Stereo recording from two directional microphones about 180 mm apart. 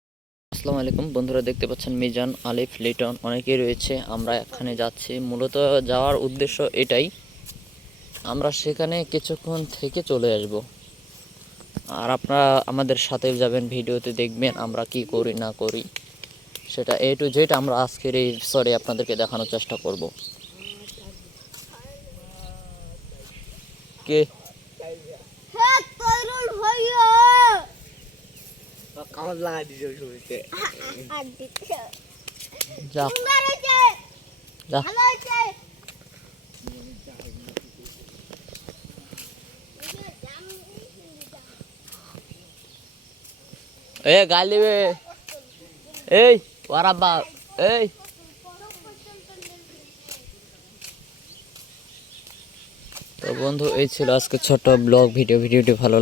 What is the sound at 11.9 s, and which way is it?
Speech, 10° left (ahead or behind).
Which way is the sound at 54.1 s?
45° left (ahead or behind).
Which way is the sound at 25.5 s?
15° right (ahead or behind).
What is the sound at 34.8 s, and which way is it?
Speech, 20° left (ahead or behind).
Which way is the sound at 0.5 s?
Centre (ahead or behind).